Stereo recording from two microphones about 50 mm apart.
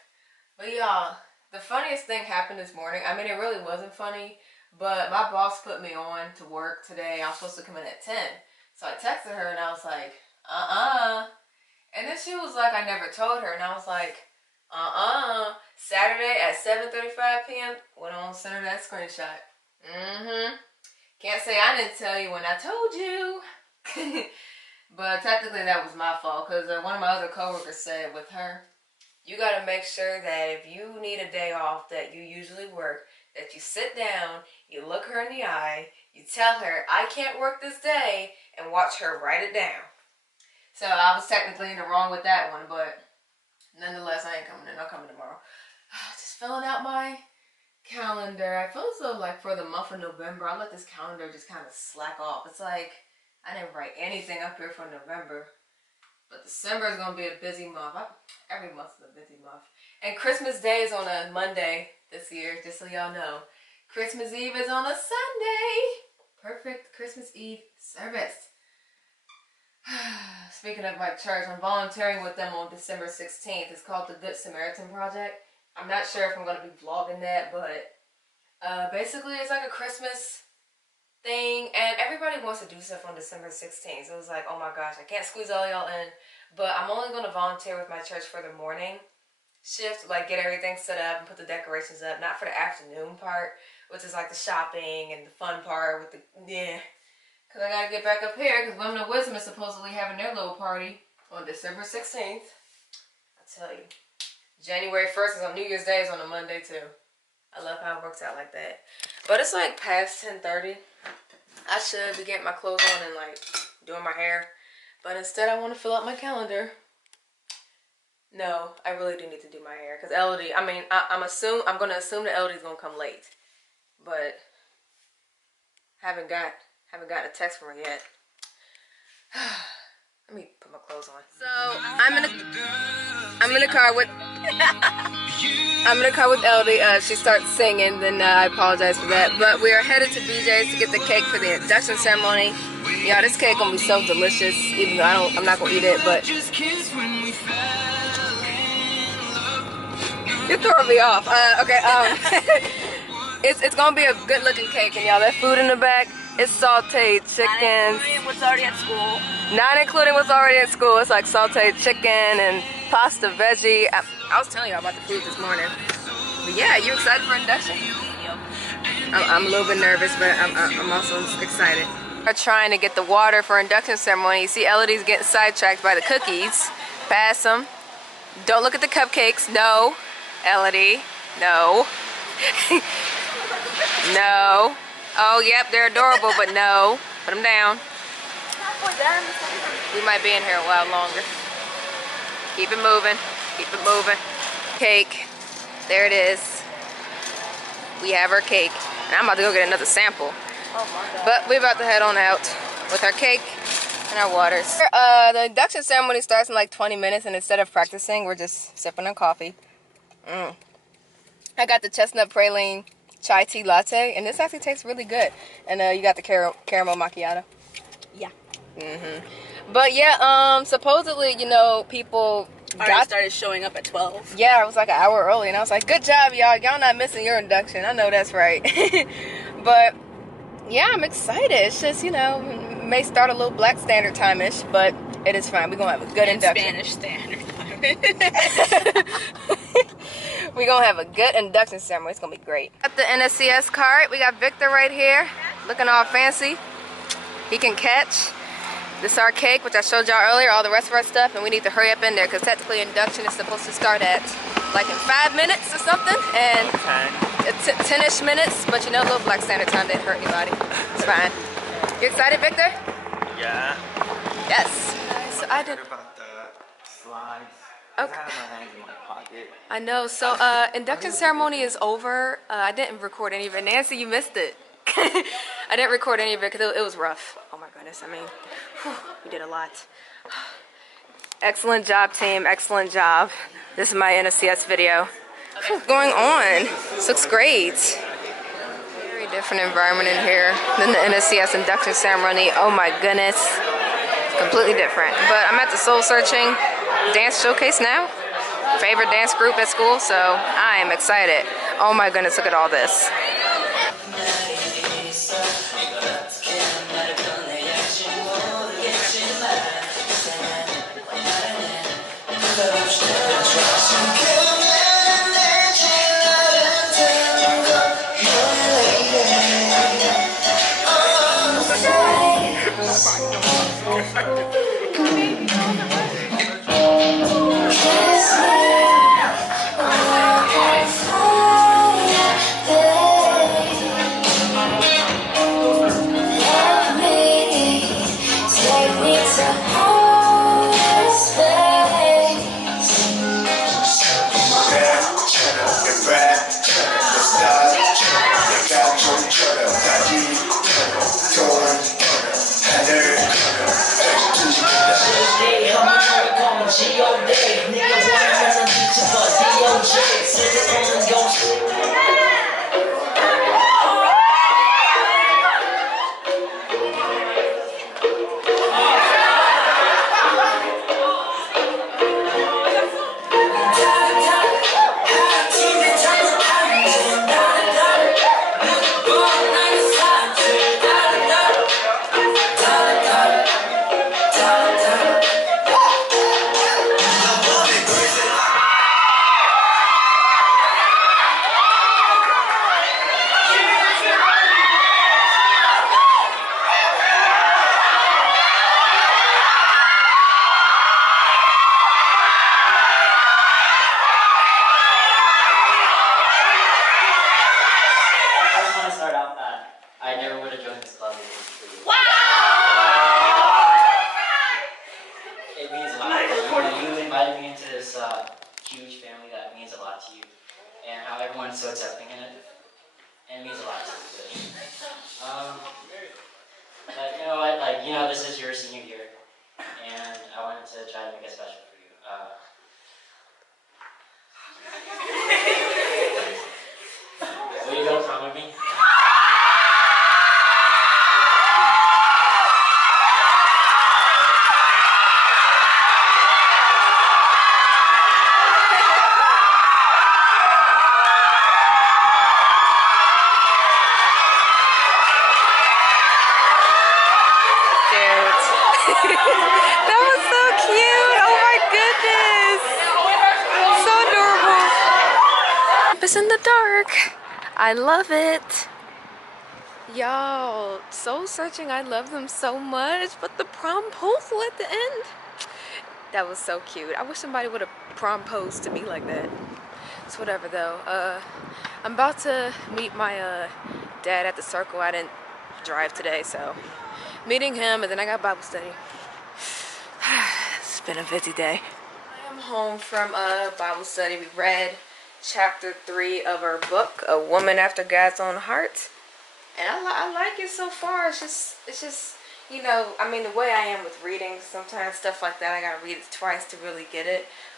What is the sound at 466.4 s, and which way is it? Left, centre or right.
Speech, centre.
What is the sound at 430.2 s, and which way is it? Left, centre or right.
A man's voice, centre.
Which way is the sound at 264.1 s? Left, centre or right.
Centre.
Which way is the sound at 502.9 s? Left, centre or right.
Centre.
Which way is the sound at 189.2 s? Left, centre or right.
Centre.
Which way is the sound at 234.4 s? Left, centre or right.
Centre.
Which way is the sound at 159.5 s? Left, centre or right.
Right.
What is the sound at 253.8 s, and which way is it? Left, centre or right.
A woman's voice, centre.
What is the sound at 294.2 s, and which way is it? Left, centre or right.
Speech, centre.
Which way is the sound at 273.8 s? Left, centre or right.
Centre.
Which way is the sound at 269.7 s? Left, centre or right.
Centre.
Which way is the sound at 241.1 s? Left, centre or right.
Right.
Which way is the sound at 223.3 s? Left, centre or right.
Left.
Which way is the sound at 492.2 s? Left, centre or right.
Centre.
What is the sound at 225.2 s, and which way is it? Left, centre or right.
Speech, centre.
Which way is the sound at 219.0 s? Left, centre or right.
Centre.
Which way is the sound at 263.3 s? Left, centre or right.
Centre.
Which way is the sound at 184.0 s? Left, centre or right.
Centre.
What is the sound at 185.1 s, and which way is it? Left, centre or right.
Speech, centre.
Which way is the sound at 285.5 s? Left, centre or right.
Centre.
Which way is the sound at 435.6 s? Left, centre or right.
Centre.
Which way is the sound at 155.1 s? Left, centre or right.
Right.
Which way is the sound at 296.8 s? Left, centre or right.
Centre.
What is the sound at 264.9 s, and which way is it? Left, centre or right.
Chopping, right.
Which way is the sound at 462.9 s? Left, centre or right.
Centre.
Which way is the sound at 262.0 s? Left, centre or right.
Left.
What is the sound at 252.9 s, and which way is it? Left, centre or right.
Speech, centre.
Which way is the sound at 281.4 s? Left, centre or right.
Right.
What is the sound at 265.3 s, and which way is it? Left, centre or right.
A woman's voice, centre.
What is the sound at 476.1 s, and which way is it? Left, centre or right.
Speech, centre.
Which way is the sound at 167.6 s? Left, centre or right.
Left.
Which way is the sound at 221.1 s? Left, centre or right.
Centre.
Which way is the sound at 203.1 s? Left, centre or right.
Centre.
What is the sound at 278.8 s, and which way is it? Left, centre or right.
Speech, centre.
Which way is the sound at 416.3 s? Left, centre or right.
Centre.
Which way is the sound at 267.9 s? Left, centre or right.
Centre.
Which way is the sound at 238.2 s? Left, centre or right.
Centre.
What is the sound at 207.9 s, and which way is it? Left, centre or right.
Speech, centre.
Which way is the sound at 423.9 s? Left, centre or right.
Right.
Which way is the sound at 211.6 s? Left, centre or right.
Centre.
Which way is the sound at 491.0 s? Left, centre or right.
Right.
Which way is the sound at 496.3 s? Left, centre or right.
Centre.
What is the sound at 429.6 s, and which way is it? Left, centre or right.
Typewriter, centre.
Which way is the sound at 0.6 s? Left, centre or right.
Centre.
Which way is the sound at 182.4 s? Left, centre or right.
Centre.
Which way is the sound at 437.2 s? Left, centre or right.
Centre.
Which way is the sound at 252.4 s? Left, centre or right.
Right.